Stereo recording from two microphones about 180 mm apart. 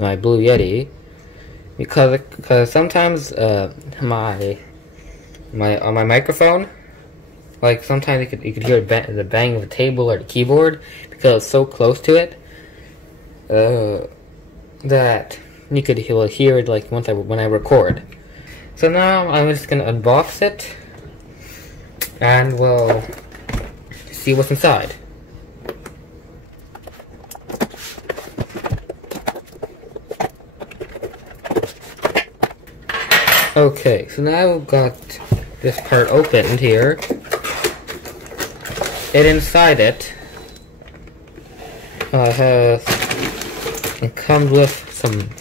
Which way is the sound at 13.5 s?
45° left (ahead or behind).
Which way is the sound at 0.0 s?
30° left (ahead or behind).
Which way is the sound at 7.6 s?
55° left (ahead or behind).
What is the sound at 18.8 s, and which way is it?
Speech, 55° left (ahead or behind).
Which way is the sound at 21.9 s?
75° left (ahead or behind).